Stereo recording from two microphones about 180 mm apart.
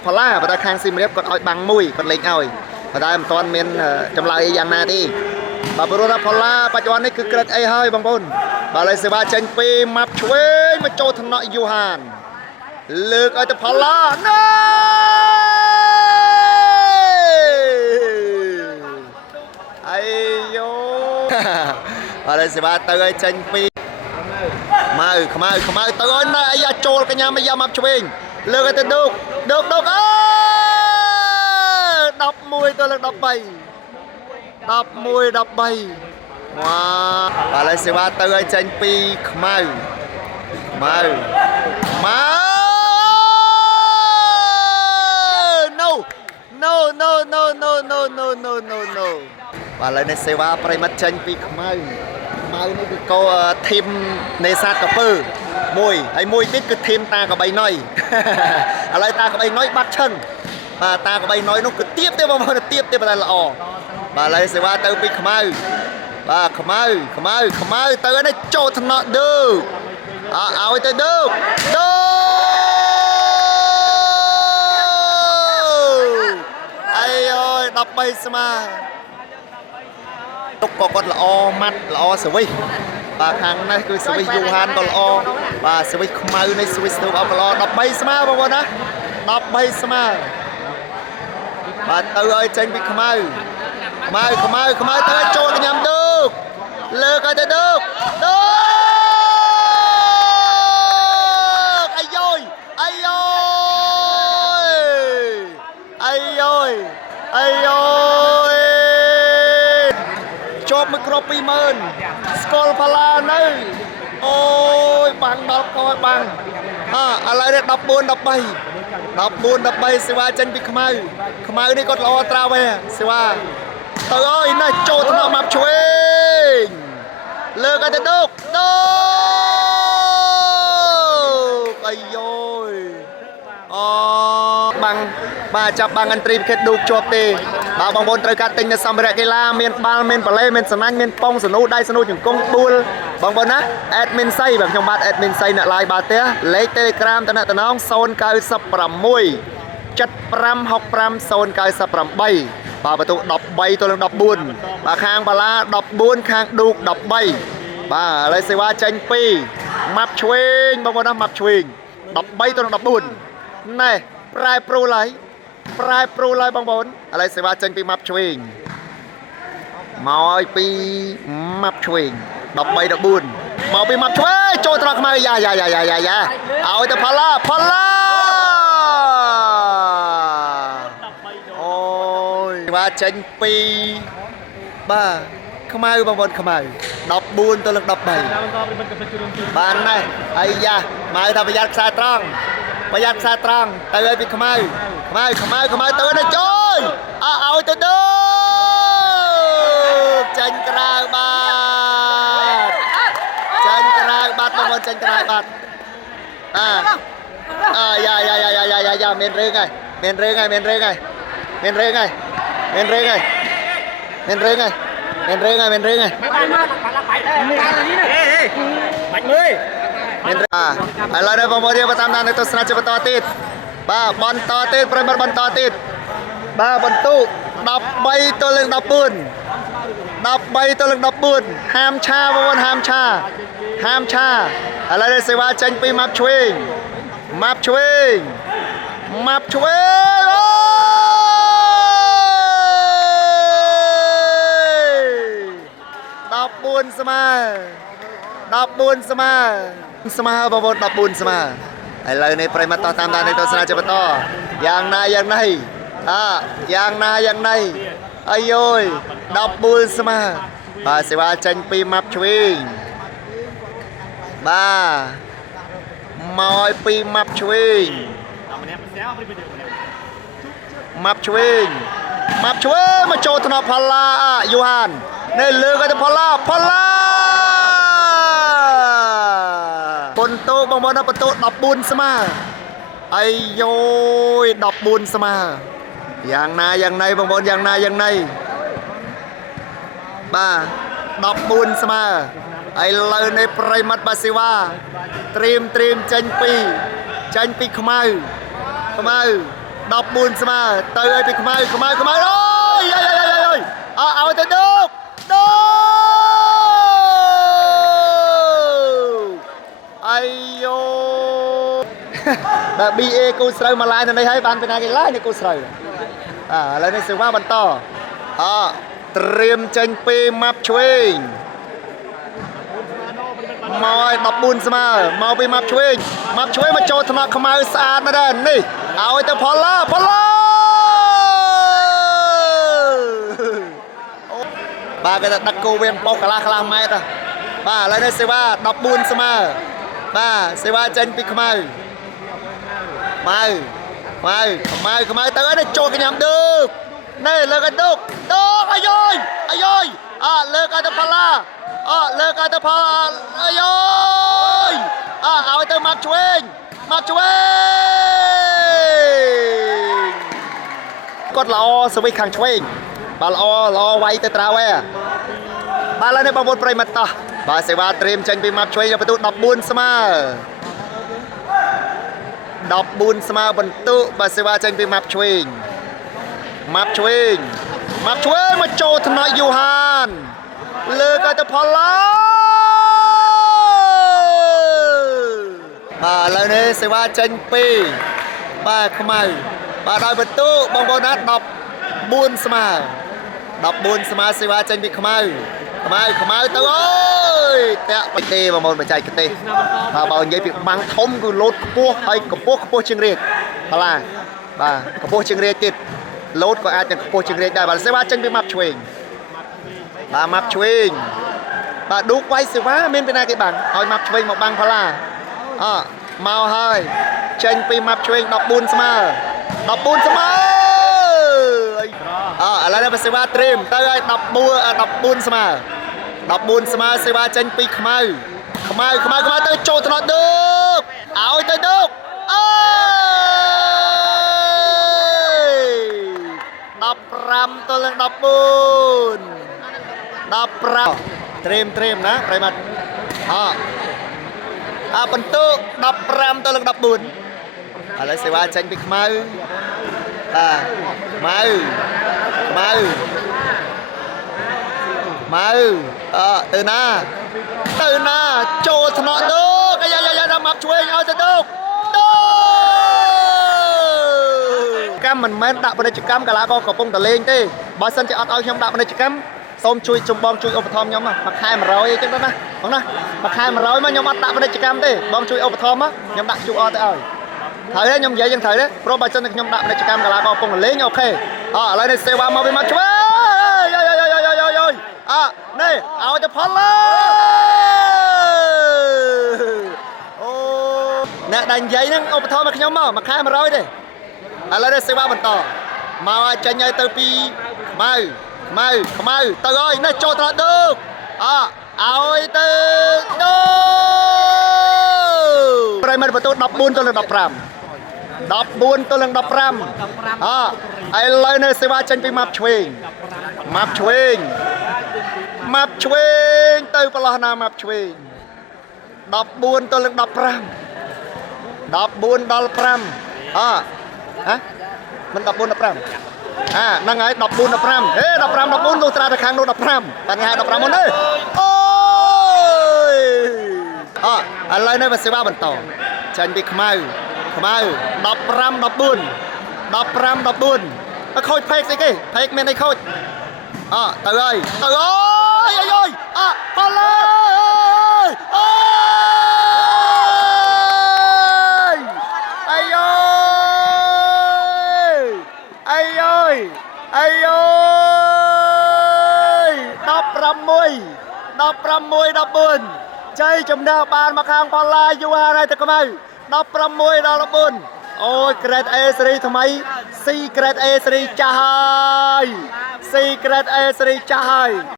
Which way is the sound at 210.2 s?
10° left (ahead or behind).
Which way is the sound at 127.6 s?
15° left (ahead or behind).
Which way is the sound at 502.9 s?
10° left (ahead or behind).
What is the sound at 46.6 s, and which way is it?
Speech, 25° left (ahead or behind).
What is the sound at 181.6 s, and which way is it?
Mantra, 10° left (ahead or behind).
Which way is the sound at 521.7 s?
5° left (ahead or behind).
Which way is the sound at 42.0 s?
45° left (ahead or behind).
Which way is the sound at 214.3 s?
15° right (ahead or behind).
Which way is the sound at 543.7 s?
40° left (ahead or behind).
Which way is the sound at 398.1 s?
10° left (ahead or behind).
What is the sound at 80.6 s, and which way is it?
Speech, 45° left (ahead or behind).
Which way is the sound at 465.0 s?
15° left (ahead or behind).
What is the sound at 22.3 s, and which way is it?
A man's voice, 35° left (ahead or behind).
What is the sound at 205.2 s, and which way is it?
A man's voice, 45° left (ahead or behind).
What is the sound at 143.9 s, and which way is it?
Speech, 10° left (ahead or behind).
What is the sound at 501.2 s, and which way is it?
A man's voice, 45° left (ahead or behind).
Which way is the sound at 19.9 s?
5° left (ahead or behind).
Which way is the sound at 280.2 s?
50° left (ahead or behind).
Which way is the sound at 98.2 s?
35° left (ahead or behind).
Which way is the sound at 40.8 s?
45° left (ahead or behind).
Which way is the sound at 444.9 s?
45° left (ahead or behind).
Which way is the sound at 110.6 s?
50° left (ahead or behind).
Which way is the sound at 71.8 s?
25° left (ahead or behind).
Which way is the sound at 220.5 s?
5° left (ahead or behind).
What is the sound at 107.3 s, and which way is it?
Music, 10° left (ahead or behind).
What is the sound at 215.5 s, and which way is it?
Speech, 25° right (ahead or behind).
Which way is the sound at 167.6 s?
10° left (ahead or behind).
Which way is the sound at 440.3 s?
15° left (ahead or behind).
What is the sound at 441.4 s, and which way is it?
A man's voice, 50° left (ahead or behind).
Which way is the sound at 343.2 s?
45° left (ahead or behind).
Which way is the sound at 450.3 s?
50° left (ahead or behind).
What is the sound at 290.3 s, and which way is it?
Speech, 55° left (ahead or behind).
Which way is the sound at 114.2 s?
50° left (ahead or behind).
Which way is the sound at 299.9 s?
50° left (ahead or behind).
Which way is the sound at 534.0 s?
45° left (ahead or behind).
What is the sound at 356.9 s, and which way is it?
Crowd, 25° left (ahead or behind).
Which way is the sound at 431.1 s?
25° left (ahead or behind).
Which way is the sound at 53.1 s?
45° left (ahead or behind).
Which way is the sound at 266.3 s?
10° left (ahead or behind).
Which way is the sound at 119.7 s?
45° left (ahead or behind).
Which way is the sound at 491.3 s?
45° left (ahead or behind).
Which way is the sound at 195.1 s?
45° left (ahead or behind).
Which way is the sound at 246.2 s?
10° left (ahead or behind).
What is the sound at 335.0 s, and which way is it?
A man's voice, 45° left (ahead or behind).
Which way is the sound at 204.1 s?
40° left (ahead or behind).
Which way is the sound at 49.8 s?
45° left (ahead or behind).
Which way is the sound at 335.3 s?
45° left (ahead or behind).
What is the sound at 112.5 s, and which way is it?
A man's voice, 55° left (ahead or behind).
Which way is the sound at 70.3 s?
25° left (ahead or behind).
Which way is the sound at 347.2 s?
35° left (ahead or behind).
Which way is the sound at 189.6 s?
45° left (ahead or behind).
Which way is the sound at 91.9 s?
50° left (ahead or behind).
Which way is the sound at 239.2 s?
10° left (ahead or behind).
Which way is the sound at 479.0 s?
10° left (ahead or behind).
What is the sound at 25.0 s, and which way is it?
Speech, 40° left (ahead or behind).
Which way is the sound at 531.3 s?
15° left (ahead or behind).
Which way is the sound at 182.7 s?
30° left (ahead or behind).